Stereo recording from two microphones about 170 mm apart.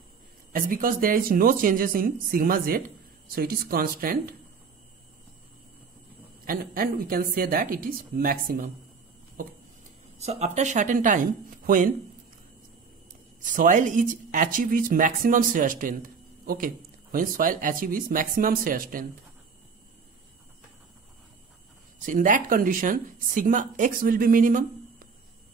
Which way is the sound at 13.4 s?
50° right (ahead or behind).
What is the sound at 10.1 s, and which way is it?
Speech, 40° right (ahead or behind).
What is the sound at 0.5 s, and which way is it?
Speech, 55° right (ahead or behind).